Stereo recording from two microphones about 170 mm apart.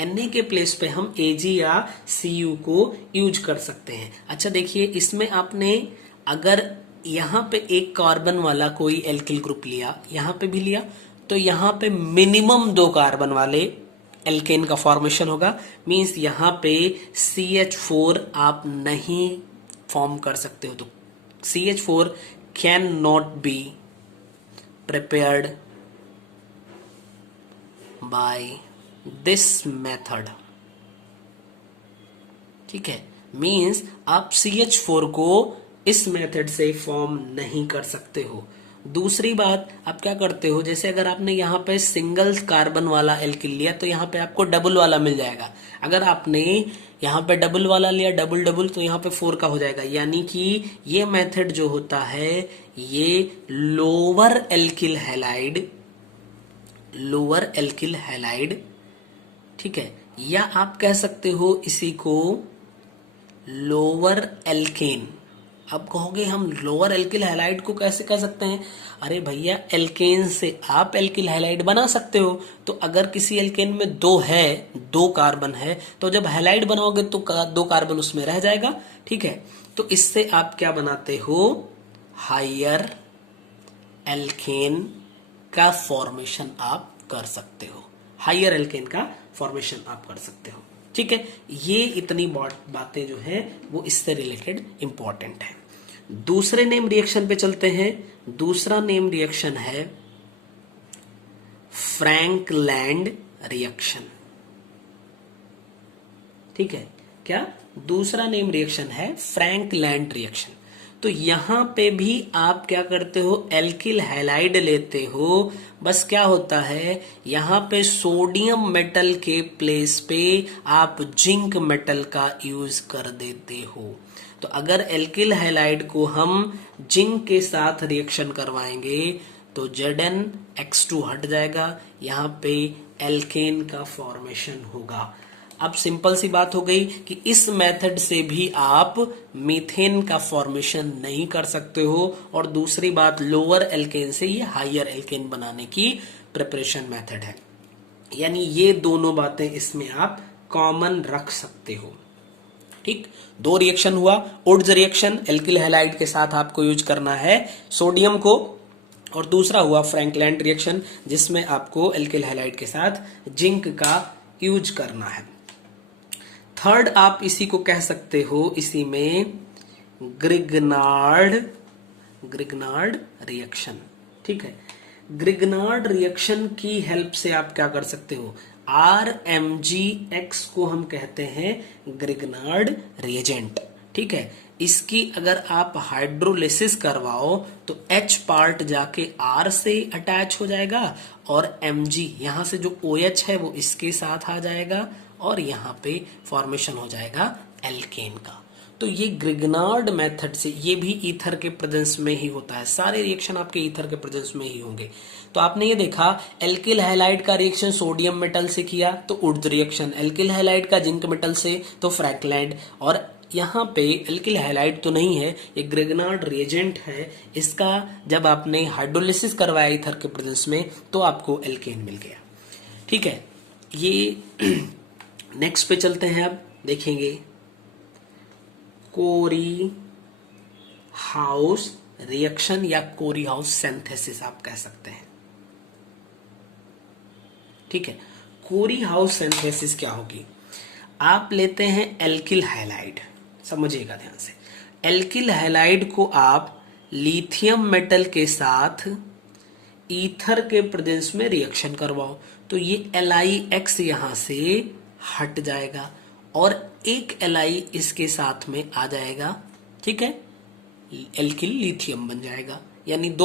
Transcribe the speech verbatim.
N A के place पे हम ए जी या सी यू को यूज कर सकते हैं। अच्छा देखिए, इसमें आपने अगर यहाँ पे एक कार्बन वाला कोई एल्किल ग्रुप लिया, यहाँ पे भी लिया, तो यहाँ पे मिनिमम दो कार्बन वाले एल्केन का फॉर्मेशन होगा। मींस यहाँ पे सी एच फोर आप नहीं फॉर्म कर सकते हो, तो C H four can not be prepared by this method. ठीक है, मींस आप सी एच फोर को इस मेथड से फॉर्म नहीं कर सकते हो। दूसरी बात, आप क्या करते हो, जैसे अगर आपने यहाँ पे सिंगल कार्बन वाला एल्किल लिया तो यहाँ पे आपको डबल वाला मिल जाएगा। अगर आपने यहाँ पे डबल वाला लिया, डबल डबल, तो यहाँ पे फोर का हो जाएगा। यानी कि ये मेथड जो होता है ये lower alkyl halide lower alkyl halide ठीक है, या आप कह सकते हो इसी को लोअर एल्केन। अब कहोगे हम लोअर एल्किल हैलाइड को कैसे कह सकते हैं? अरे भैया, एल्केन से आप एल्किल हैलाइड बना सकते हो। तो अगर किसी एल्केन में दो है, दो कार्बन है, तो जब हैलाइड बनाओगे तो दो कार्बन उसमें रह जाएगा। ठीक है, तो इससे आप क्या बनाते हो? हायर एल्केन का फॉर्मेशन आप कर सकते हो। हायर एल्केन का फॉर्मेशन आप कर सकते हो। ठीक है, ये इतनी बातें जो है वो इससे रिलेटेड इंपॉर्टेंट है। दूसरे नेम रिएक्शन पे चलते हैं। दूसरा नेम रिएक्शन है फ्रैंकलैंड रिएक्शन। ठीक है, क्या? दूसरा नेम रिएक्शन है फ्रैंकलैंड रिएक्शन। तो यहां पे भी आप क्या करते हो? एल्किल हैलाइड लेते हो। बस क्या होता है, यहां पे सोडियम मेटल के प्लेस पे आप जिंक मेटल का यूज कर देते हो। तो अगर एल्किल हैलाइड को हम जिंक के साथ रिएक्शन करवाएंगे तो जेड एन एक्स टू हट जाएगा, यहां पे एल्केन का फॉर्मेशन होगा। अब सिंपल सी बात हो गई कि इस मेथड से भी आप मीथेन का फॉर्मेशन नहीं कर सकते हो। और दूसरी बात, लोअर एल्केन से ये हायर एल्केन बनाने की प्रिपरेशन मेथड है। यानी ये दोनों बातें इसमें आप कॉमन रख सकते हो। ठीक, दो रिएक्शन हुआ। वुड्स रिएक्शन, एल्किल हैलाइड के साथ आपको यूज करना है सोडियम को, और दूसरा हुआ फ्रैंकलैंड रिएक्शन जिसमें आपको एल्किल हैलाइड के साथ जिंक का यूज करना है। थर्ड आप इसी को कह सकते हो, इसी में ग्रिग्नार्ड ग्रिग्नार्ड रिएक्शन। ठीक है, ग्रिग्नार्ड रिएक्शन की हेल्प से आप क्या कर सकते हो? आर एम जी एक्स को हम कहते हैं ग्रिग्नार्ड रिएजेंट। ठीक है, इसकी अगर आप हाइड्रोलिसिस करवाओ तो H पार्ट जाके R से अटैच हो जाएगा और Mg यहां से जो OH है वो इसके साथ आ जाएगा और यहाँ पे फॉर्मेशन हो जाएगा एल्केन का। तो ये ग्रिग्नार्ड मेथड से, ये भी ईथर के प्रेजेंस में ही होता है। सारे रिएक्शन आपके ईथर के प्रेजेंस में ही होंगे। तो आपने ये देखा, एल्किल हैलाइड का रिएक्शन सोडियम मेटल से किया तो वुड्स रिएक्शन, एल्किल हैलाइड का जिंक मेटल से तो फ्रैंकलैंड, और यहाँ पे एल्किल हैलाइड तो नहीं है, ये ग्रिग्नार्ड रिएजेंट है। इसका जब आपने हाइड्रोलिसिस करवाया ईथर के प्रेजेंस में तो आपको एल्केन मिल गया। ठीक है, ये नेक्स्ट पे चलते हैं। अब देखेंगे कोरी हाउस रिएक्शन या कोरी हाउस सिंथेसिस आप कह सकते हैं। ठीक है, कोरी हाउस सिंथेसिस क्या होगी? आप लेते हैं एल्किल हैलाइड, समझिएगा ध्यान से। एल्किल हैलाइड को आप लिथियम मेटल के साथ ईथर के प्रेजेंस में रिएक्शन करवाओ तो ये एल आई एक्स यहां से हट जाएगा और एक एल आई इसके साथ में आ जाएगा। ठीक है, एल्किल लिथियम बन जाएगा, यानी दो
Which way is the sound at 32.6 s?
45° right (ahead or behind).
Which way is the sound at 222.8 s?
45° right (ahead or behind).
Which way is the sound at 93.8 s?
50° right (ahead or behind).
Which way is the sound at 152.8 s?
35° right (ahead or behind).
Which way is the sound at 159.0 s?
45° right (ahead or behind).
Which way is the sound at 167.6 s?
60° right (ahead or behind).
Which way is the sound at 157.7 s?
25° right (ahead or behind).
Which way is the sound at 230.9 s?
60° right (ahead or behind).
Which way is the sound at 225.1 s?
55° right (ahead or behind).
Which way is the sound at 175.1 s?
60° right (ahead or behind).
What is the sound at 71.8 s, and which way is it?
Speech, 35° right (ahead or behind).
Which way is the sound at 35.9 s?
55° right (ahead or behind).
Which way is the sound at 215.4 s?
45° right (ahead or behind).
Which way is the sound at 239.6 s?
40° right (ahead or behind).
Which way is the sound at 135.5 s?
50° right (ahead or behind).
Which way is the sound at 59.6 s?
50° right (ahead or behind).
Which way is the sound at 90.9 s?
45° right (ahead or behind).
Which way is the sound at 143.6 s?
50° right (ahead or behind).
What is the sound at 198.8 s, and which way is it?
Speech, 30° right (ahead or behind).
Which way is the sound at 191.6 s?
50° right (ahead or behind).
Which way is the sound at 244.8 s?
55° right (ahead or behind).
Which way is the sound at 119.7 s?
45° right (ahead or behind).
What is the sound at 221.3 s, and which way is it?
Speech, 40° right (ahead or behind).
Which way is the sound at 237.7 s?
55° right (ahead or behind).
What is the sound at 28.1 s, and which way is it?
Speech, 50° right (ahead or behind).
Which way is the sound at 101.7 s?
55° right (ahead or behind).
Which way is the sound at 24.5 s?
50° right (ahead or behind).